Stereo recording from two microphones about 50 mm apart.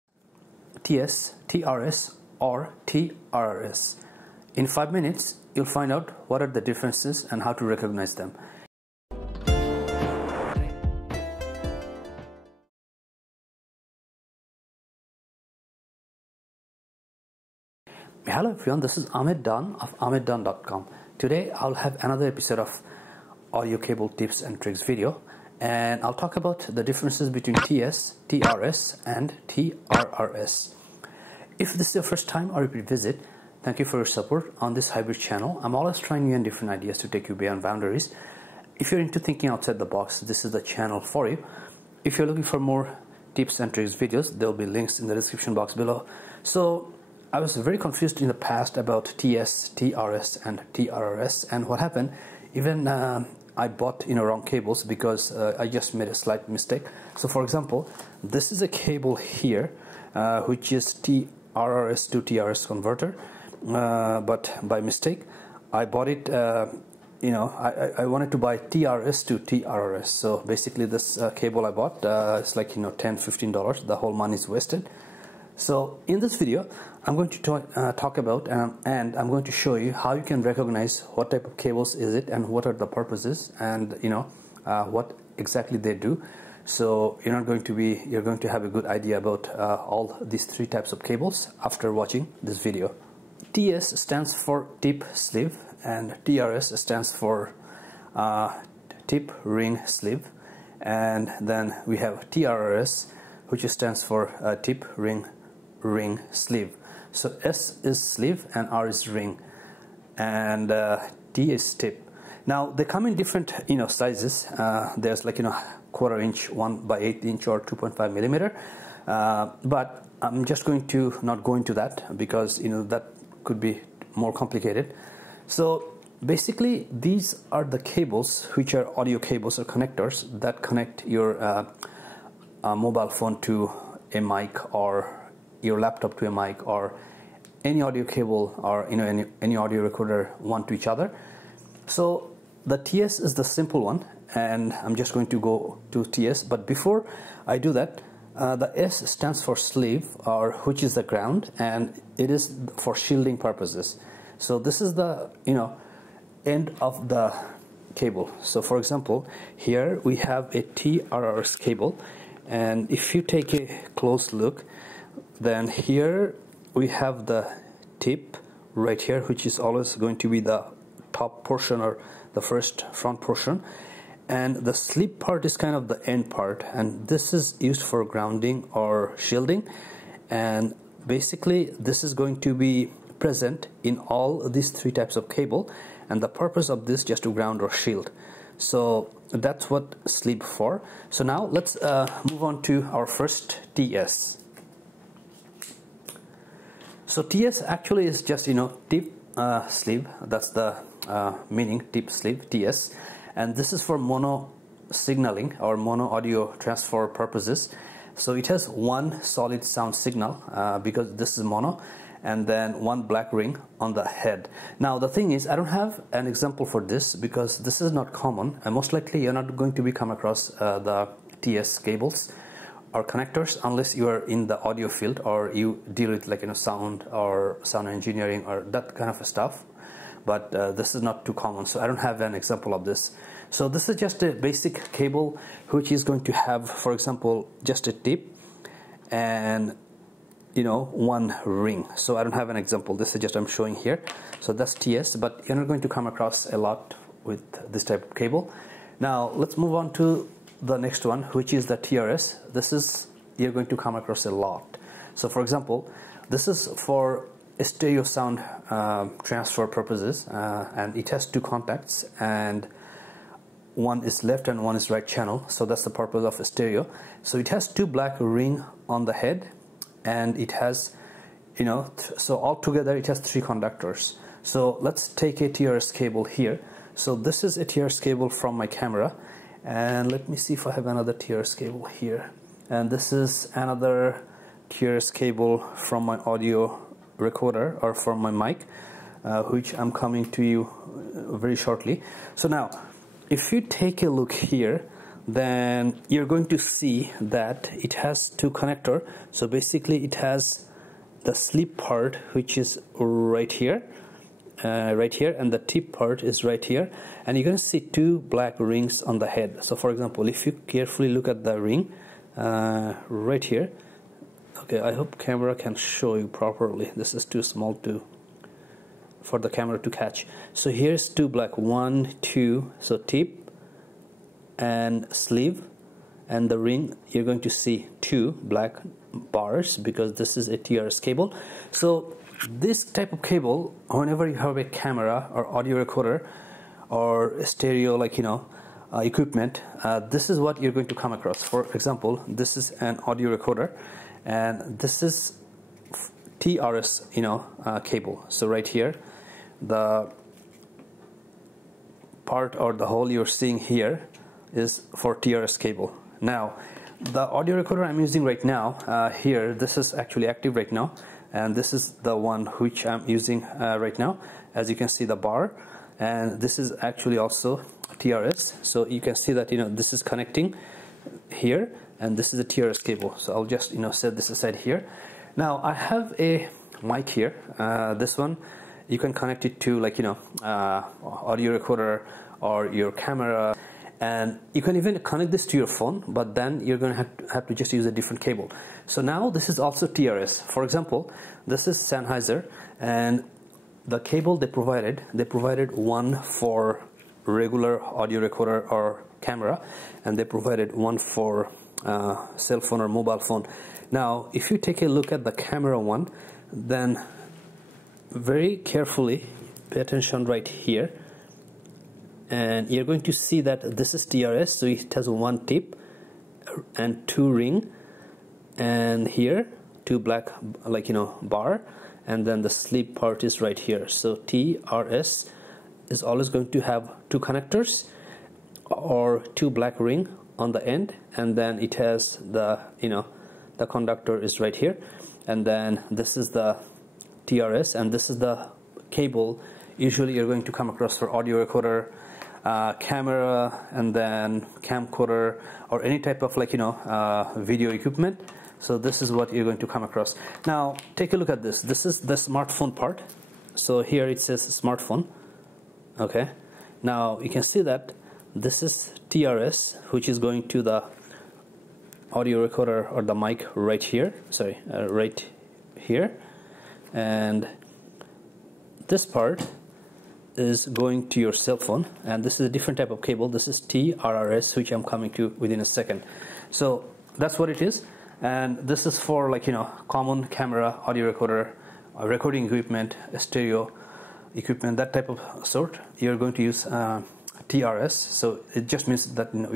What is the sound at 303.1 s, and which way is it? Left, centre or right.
Speech, right.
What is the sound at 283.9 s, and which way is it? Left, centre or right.
Speech, right.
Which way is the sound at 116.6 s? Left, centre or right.
Right.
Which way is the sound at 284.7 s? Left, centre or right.
Right.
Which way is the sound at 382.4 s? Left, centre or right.
Right.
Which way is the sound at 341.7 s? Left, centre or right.
Right.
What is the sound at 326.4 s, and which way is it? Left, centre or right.
Speech, right.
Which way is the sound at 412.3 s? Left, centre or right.
Right.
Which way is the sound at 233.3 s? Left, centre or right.
Right.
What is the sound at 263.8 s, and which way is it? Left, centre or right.
Speech, right.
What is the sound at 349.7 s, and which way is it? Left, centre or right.
Speech, right.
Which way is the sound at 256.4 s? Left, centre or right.
Right.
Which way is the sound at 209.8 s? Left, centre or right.
Right.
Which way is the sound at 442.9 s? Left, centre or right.
Right.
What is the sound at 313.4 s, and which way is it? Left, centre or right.
Speech, right.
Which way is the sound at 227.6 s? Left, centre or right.
Right.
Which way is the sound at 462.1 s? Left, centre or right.
Right.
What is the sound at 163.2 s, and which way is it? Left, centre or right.
Speech, right.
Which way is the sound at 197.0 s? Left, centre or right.
Right.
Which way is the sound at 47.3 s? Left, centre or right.
Right.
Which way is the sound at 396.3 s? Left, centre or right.
Right.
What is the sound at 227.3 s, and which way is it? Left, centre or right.
Speech, centre.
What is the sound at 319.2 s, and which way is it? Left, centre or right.
Speech, right.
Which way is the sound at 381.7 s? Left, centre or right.
Right.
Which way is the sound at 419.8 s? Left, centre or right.
Right.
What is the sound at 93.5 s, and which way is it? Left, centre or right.
Speech, right.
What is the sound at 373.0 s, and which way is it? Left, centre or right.
Speech, right.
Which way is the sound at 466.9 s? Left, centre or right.
Right.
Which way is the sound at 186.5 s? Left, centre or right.
Right.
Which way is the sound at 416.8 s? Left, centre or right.
Right.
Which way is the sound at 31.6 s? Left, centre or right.
Right.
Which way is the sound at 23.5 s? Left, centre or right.
Right.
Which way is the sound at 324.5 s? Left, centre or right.
Right.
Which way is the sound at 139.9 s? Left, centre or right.
Right.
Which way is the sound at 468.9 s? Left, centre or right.
Right.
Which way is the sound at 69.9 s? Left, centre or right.
Right.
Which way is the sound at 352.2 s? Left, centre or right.
Right.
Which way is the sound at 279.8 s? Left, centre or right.
Right.